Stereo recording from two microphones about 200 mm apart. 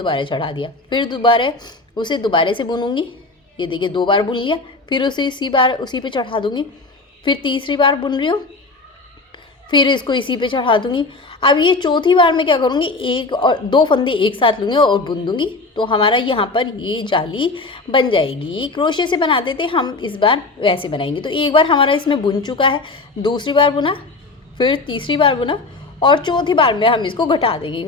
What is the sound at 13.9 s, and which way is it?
A woman's voice, 25° left (ahead or behind).